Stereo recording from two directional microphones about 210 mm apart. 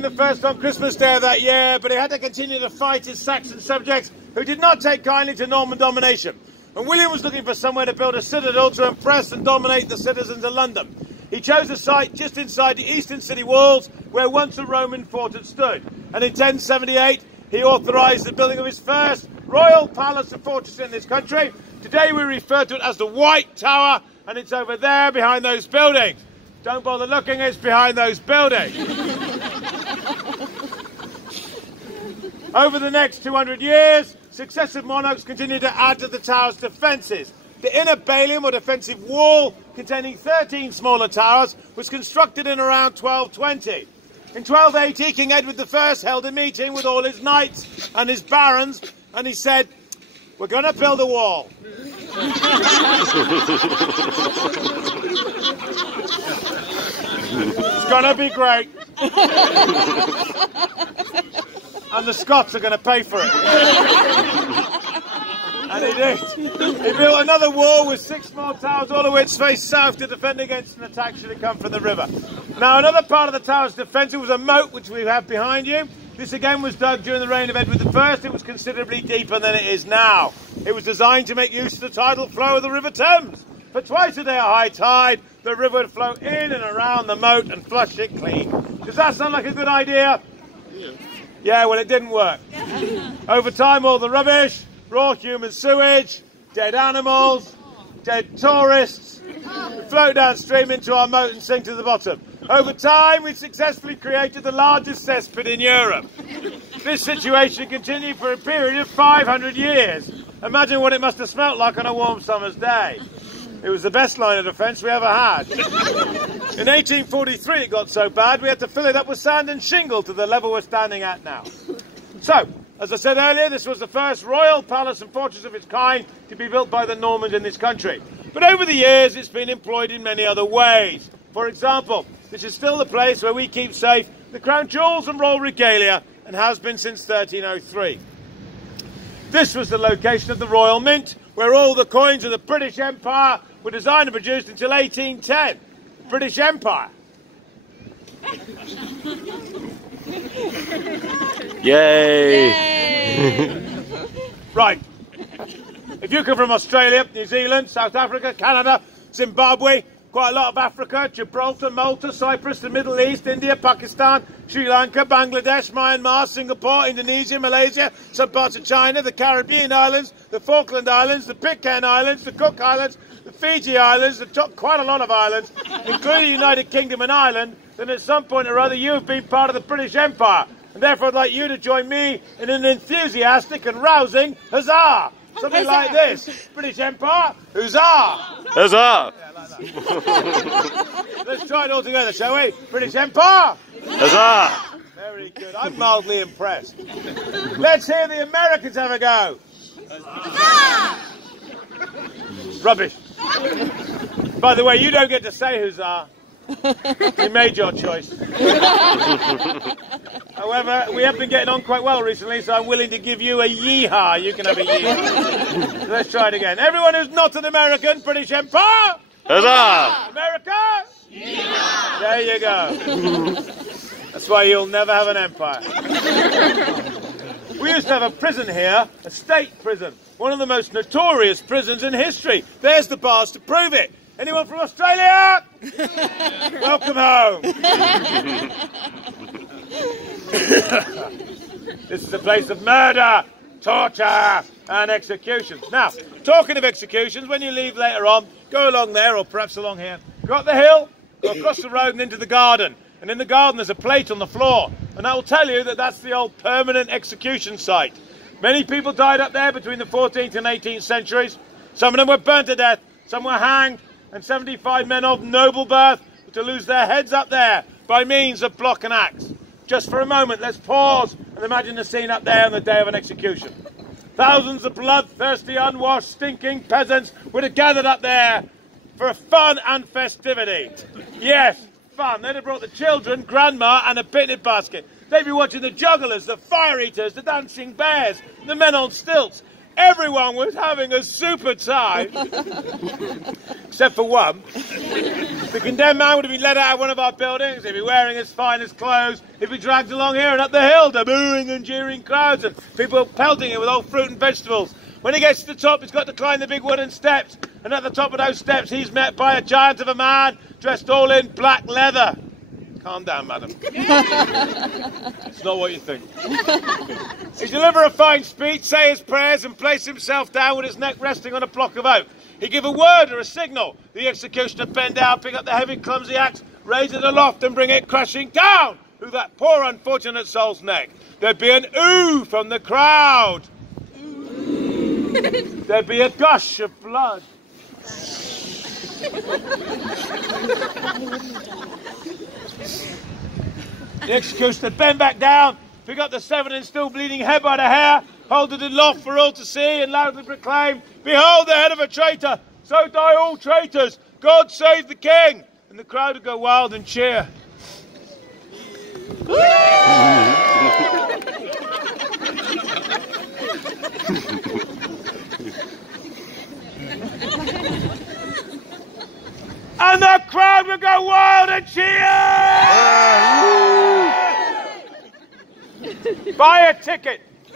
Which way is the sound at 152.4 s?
30° right (ahead or behind).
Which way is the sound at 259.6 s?
5° right (ahead or behind).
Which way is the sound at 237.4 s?
35° right (ahead or behind).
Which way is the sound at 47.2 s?
10° right (ahead or behind).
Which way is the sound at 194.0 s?
10° left (ahead or behind).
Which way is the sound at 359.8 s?
40° left (ahead or behind).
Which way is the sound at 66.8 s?
10° right (ahead or behind).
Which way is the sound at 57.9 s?
10° right (ahead or behind).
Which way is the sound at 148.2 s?
30° left (ahead or behind).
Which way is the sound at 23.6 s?
5° right (ahead or behind).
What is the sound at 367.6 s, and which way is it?
Chatter, 55° left (ahead or behind).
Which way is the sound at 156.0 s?
10° right (ahead or behind).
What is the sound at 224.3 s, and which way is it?
Speech, 10° right (ahead or behind).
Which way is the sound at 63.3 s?
35° left (ahead or behind).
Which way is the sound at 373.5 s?
50° left (ahead or behind).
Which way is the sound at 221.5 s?
Centre (ahead or behind).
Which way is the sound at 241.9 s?
10° right (ahead or behind).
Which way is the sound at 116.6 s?
15° right (ahead or behind).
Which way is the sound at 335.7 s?
10° right (ahead or behind).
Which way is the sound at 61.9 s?
15° right (ahead or behind).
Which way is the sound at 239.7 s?
30° right (ahead or behind).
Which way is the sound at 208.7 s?
30° right (ahead or behind).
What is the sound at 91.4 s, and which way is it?
A man's voice, 10° right (ahead or behind).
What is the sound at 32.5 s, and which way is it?
A man's voice, 10° right (ahead or behind).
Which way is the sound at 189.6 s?
30° right (ahead or behind).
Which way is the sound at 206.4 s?
30° right (ahead or behind).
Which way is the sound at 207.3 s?
10° right (ahead or behind).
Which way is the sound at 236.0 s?
35° right (ahead or behind).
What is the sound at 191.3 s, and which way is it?
A man's voice, 10° right (ahead or behind).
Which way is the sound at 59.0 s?
30° right (ahead or behind).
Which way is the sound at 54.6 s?
30° left (ahead or behind).